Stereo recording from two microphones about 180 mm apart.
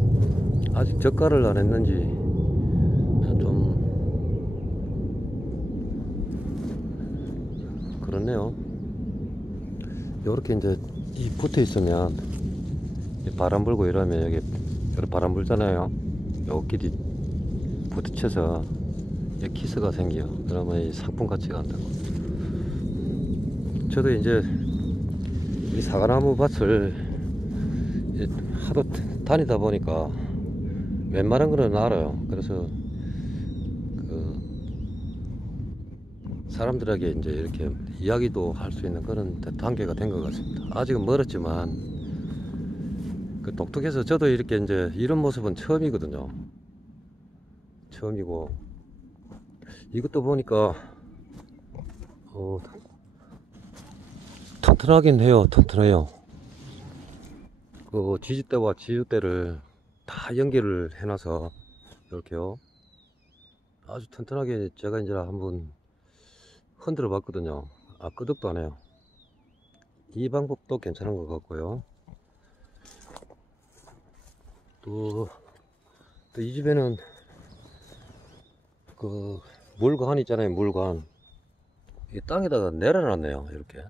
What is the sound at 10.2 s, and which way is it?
Speech, 20° left (ahead or behind).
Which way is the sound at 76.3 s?
5° left (ahead or behind).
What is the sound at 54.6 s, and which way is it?
Speech, 35° right (ahead or behind).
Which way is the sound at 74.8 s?
5° right (ahead or behind).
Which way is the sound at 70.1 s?
5° left (ahead or behind).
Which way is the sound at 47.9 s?
Centre (ahead or behind).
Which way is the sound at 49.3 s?
10° left (ahead or behind).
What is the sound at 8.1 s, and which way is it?
Bird, 5° left (ahead or behind).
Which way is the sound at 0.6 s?
10° left (ahead or behind).